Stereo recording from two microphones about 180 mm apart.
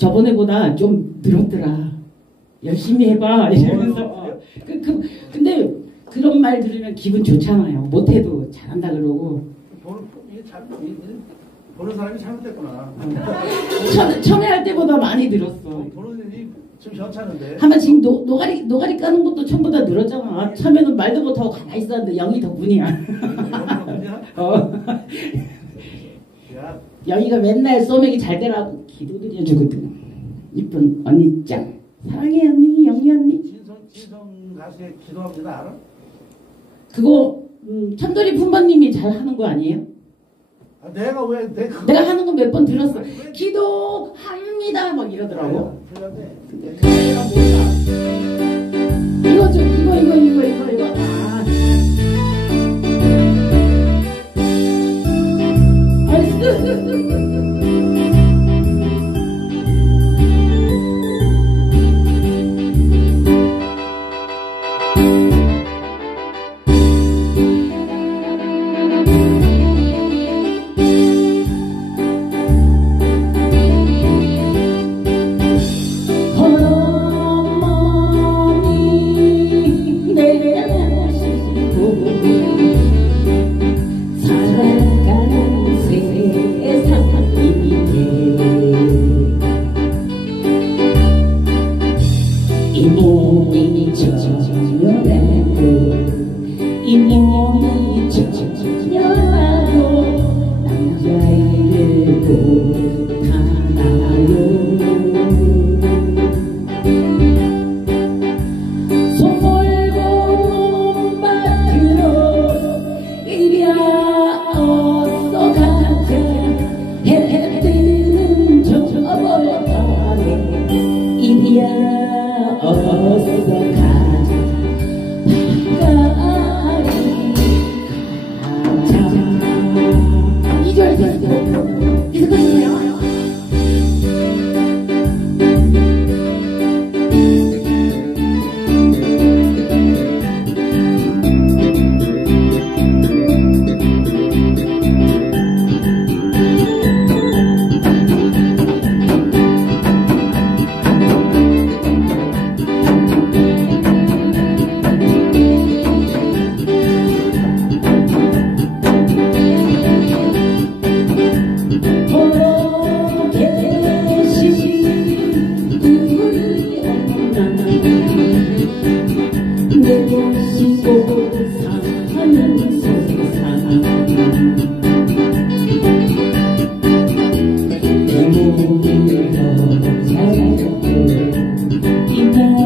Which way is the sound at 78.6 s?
25° left (ahead or behind).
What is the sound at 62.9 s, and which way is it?
Music, 25° left (ahead or behind).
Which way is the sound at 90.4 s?
25° left (ahead or behind).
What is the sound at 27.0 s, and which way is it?
A woman's voice, 25° left (ahead or behind).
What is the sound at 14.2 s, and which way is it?
Speech, 25° left (ahead or behind).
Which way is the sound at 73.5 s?
25° left (ahead or behind).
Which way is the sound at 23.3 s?
25° left (ahead or behind).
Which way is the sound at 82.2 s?
25° left (ahead or behind).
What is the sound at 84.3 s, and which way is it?
Music, 25° left (ahead or behind).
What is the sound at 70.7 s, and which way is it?
Music, 25° left (ahead or behind).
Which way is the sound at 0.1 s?
25° left (ahead or behind).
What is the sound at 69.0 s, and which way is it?
Music, 25° left (ahead or behind).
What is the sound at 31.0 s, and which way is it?
A woman's voice, 25° left (ahead or behind).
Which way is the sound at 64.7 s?
25° left (ahead or behind).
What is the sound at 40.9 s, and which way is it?
A man's voice, 10° right (ahead or behind).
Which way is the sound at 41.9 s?
25° left (ahead or behind).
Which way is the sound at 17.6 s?
25° left (ahead or behind).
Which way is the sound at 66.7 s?
25° left (ahead or behind).